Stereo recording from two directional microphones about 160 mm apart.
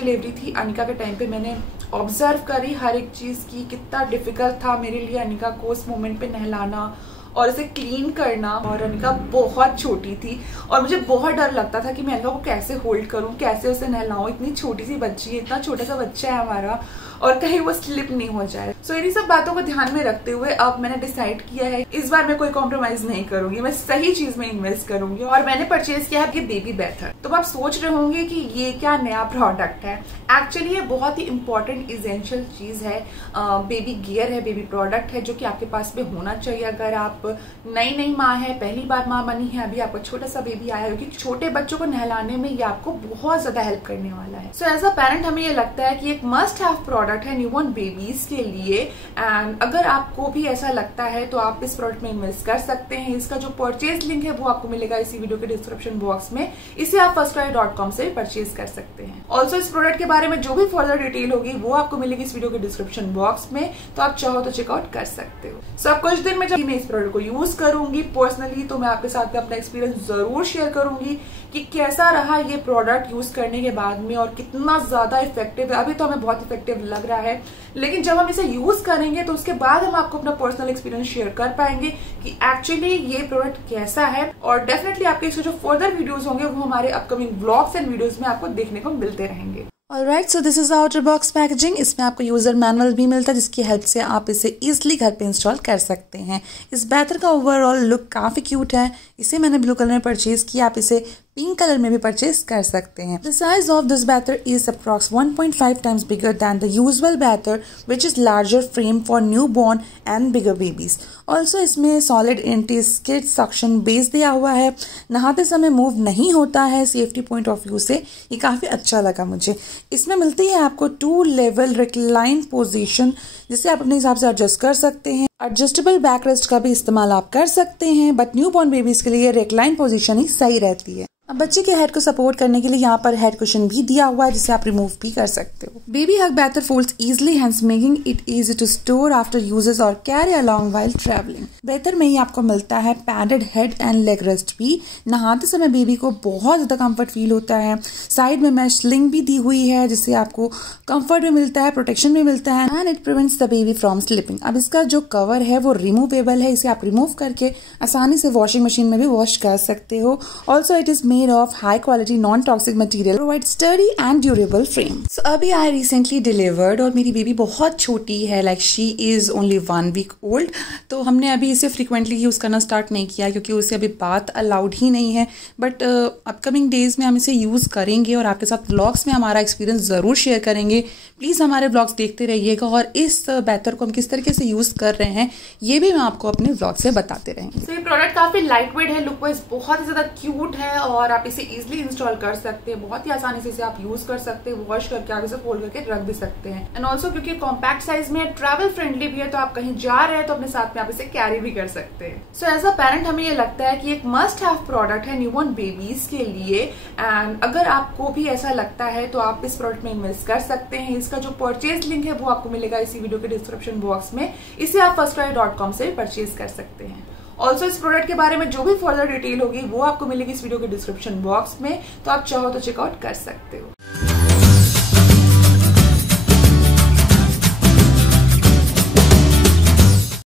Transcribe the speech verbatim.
Delivery थी अनिका के time पे मैंने ऑब्जर्व करी हर एक चीज की, कितना डिफिकल्ट था मेरे लिए अनिका को उस मोमेंट पे नहलाना और इसे क्लीन करना। और अनिका बहुत छोटी थी और मुझे बहुत डर लगता था कि मैं अनिका को कैसे होल्ड करूं, कैसे उसे नहलाऊं। इतनी छोटी सी बच्ची है, इतना छोटा सा बच्चा है हमारा, और कहीं वो स्लिप नहीं हो जाए। सो so, इन्हीं सब बातों को ध्यान में रखते हुए अब मैंने डिसाइड किया है इस बार मैं कोई कॉम्प्रोमाइज नहीं करूंगी, मैं सही चीज में इन्वेस्ट करूंगी और मैंने परचेज किया है ये बेबी बेथर। तो आप सोच रहे होंगे कि ये क्या नया प्रोडक्ट है। एक्चुअली ये बहुत ही इंपॉर्टेंट इसेंशियल चीज है, बेबी गियर है, बेबी प्रोडक्ट है जो कि आपके पास में होना चाहिए। अगर आप नई नई माँ है, पहली बार माँ बनी है, अभी आपका छोटा सा बेबी आया है, क्योंकि छोटे बच्चों को नहलाने में ये आपको बहुत ज्यादा हेल्प करने वाला है। सो एज अ पेरेंट हमें ये लगता है कि एक मस्ट हैव प्रोडक्ट है न्यूबॉर्न बेबीज के लिए। एंड अगर आपको भी ऐसा लगता है तो आप इस प्रोडक्ट में इन्वेस्ट कर सकते हैं। इसका जो परचेज लिंक है वो आपको मिलेगा इसी वीडियो के डिस्क्रिप्शन बॉक्स में, इसे आप फर्स्ट क्राई डॉट कॉम से परचेज कर सकते हैं। ऑल्सो इस प्रोडक्ट के बारे में जो भी फर्दर डिटेल होगी वो आपको मिलेगी इस वीडियो के डिस्क्रिप्शन बॉक्स में, तो आप चाहो तो चेकआउट कर सकते हो। सो so, अब कुछ दिन में जब मैं इस प्रोडक्ट को यूज करूंगी पर्सनली तो मैं आपके साथ में अपना एक्सपीरियंस जरूर शेयर करूंगी कि कैसा रहा ये प्रोडक्ट यूज करने के बाद में और कितना ज्यादा इफेक्टिव है। अभी तो हमें बहुत इफेक्टिव लग रहा है, लेकिन जब हम इसे यूज करेंगे तो उसके बाद हम आपको अपना पर्सनल एक्सपीरियंस शेयर कर पाएंगे कि एक्चुअली ये प्रोडक्ट कैसा है। और डेफिनेटली आपके इसके जो फर्दर वीडियोस होंगे वो हमारे अपकमिंग व्लॉग्स एंड वीडियोस में आपको देखने को मिलते रहेंगे। Alright, so this is outer box packaging. इसमें आपको यूजर मैनुअल भी मिलता है जिसकी हेल्प से आप इसे इजीली घर पे इंस्टॉल कर सकते हैं। इस बेथर का ओवरऑल लुक काफी क्यूट है। इसे मैंने ब्लू कलर में परचेज किया, आप इसे पिंक कलर में भी परचेज कर सकते हैं। The size of this Bethar is approx one point five times bigger than the usual Bethar which is larger frame for new born and bigger babies. Also इसमें solid anti skid suction base दिया हुआ है, नहाते समय move नहीं होता है। Safety point of view से ये काफी अच्छा लगा मुझे। इसमें मिलती है आपको टू लेवल रिक्लाइन पोजीशन जिसे आप अपने हिसाब से एडजस्ट कर सकते हैं। एडजस्टेबल बैक रेस्ट का भी इस्तेमाल आप कर सकते हैं, बट न्यू बॉर्न बेबीज के लिए रिक्लाइन पोजीशन ही सही रहती है। अब बच्चे के हेड को सपोर्ट करने के लिए यहाँ पर हेड कुशन भी दिया हुआ है जिसे आप रिमूव भी कर सकते हो। Baby hug Bethar folds easily, hence making it easy to store after uses और carry along while travelling. Bethar में ही आपको मिलता है padded head and leg rest भी। नहाते समय बेबी को बहुत ज्यादा कंफर्ट फील होता है। साइड में मैश स्लिंग भी दी हुई है जिससे आपको कंफर्ट भी मिलता है, प्रोटेक्शन भी मिलता है and it prevents the baby from slipping. अब इसका जो कवर है वो रिमूवेबल है, इसे आप रिमूव करके आसानी से वॉशिंग मशीन में भी वॉश कर सकते हो। Also it is made of high quality non-toxic material, provide sturdy and durable frame. So अभी I recently delivered और मेरी बेबी बहुत छोटी है, like she is only one week old। तो हमने अभी इसे frequently यूज करना स्टार्ट नहीं किया क्योंकि उसे अभी बात अलाउड ही नहीं है, बट अपकमिंग डेज में हम इसे यूज करेंगे और आपके साथ व्लॉग्स में हमारा एक्सपीरियंस जरूर शेयर करेंगे। प्लीज हमारे व्लॉग्स देखते रहिएगा और इस बेथर को हम किस तरीके से यूज कर रहे हैं ये भी मैं आपको अपने व्लॉग से बताते रहेंगे। so, ये प्रोडक्ट काफी लाइट वेट है, लुक वाइज बहुत ही ज्यादा क्यूट है और आप इसे इजिली इंस्टॉल कर सकते हैं। बहुत ही आसानी से इसे आप यूज कर सकते हैं, वॉश करके आप इसे फोल्ड करके रख भी सकते हैं। एंड ऑल्सो क्योंकि कॉम्पैक्ट साइज में ट्रैवल फ्रेंडली भी है तो आप कहीं जा रहे हैं तो अपने साथ में आप इसे कैरी भी कर सकते हैं। सो एज अ पेरेंट हमें ये लगता है कि एक मस्ट हैव प्रोडक्ट है न्यूबॉर्न बेबीज के लिए। एंड अगर आपको भी ऐसा लगता है तो आप इस प्रोडक्ट में इन्वेस्ट कर सकते हैं। इसका जो परचेज लिंक है वो आपको मिलेगा इसी वीडियो के डिस्क्रिप्शन बॉक्स में, इसे आप फर्स्ट क्राई डॉट कॉम से परचेज कर सकते हैं। ऑल्सो इस प्रोडक्ट के बारे में जो भी फर्दर डिटेल होगी वो आपको मिलेगी इस वीडियो के डिस्क्रिप्शन बॉक्स में, तो आप चाहो तो चेकआउट कर सकते हो।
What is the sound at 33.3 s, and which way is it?
A woman's voice, 10° left (ahead or behind).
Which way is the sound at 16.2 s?
10° left (ahead or behind).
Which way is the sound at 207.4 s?
10° left (ahead or behind).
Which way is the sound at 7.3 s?
5° left (ahead or behind).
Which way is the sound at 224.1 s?
Centre (ahead or behind).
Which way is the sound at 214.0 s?
10° left (ahead or behind).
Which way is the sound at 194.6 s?
10° left (ahead or behind).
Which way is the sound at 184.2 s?
Centre (ahead or behind).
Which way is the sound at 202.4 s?
10° left (ahead or behind).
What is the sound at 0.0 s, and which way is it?
A woman's voice, 5° left (ahead or behind).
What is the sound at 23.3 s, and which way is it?
A woman's voice, 10° left (ahead or behind).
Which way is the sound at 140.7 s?
35° left (ahead or behind).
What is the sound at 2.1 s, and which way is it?
A woman's voice, 5° left (ahead or behind).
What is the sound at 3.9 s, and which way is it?
A woman's voice, 5° left (ahead or behind).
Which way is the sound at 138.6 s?
15° left (ahead or behind).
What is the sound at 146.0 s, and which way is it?
Speech, 20° left (ahead or behind).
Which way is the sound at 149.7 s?
30° left (ahead or behind).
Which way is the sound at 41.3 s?
10° left (ahead or behind).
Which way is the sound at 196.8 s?
10° left (ahead or behind).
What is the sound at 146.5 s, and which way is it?
A woman's voice, 30° left (ahead or behind).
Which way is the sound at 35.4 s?
10° left (ahead or behind).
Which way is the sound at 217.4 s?
5° left (ahead or behind).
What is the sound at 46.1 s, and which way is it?
A woman's voice, 10° left (ahead or behind).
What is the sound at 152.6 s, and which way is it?
A woman's voice, 25° left (ahead or behind).